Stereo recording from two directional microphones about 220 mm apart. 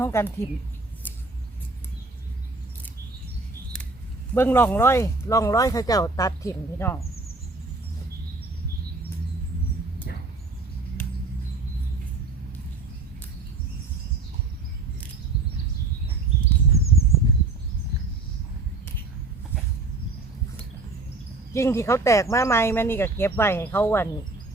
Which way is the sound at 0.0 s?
10° left (ahead or behind).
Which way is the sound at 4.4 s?
10° left (ahead or behind).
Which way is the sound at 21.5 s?
10° left (ahead or behind).